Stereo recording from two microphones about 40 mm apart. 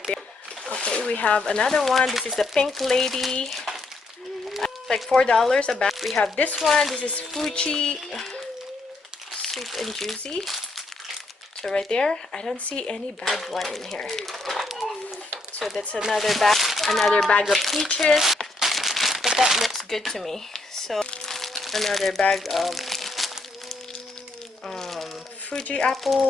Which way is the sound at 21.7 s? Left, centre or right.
Centre.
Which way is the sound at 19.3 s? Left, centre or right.
Centre.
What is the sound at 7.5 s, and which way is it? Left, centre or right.
Speech, centre.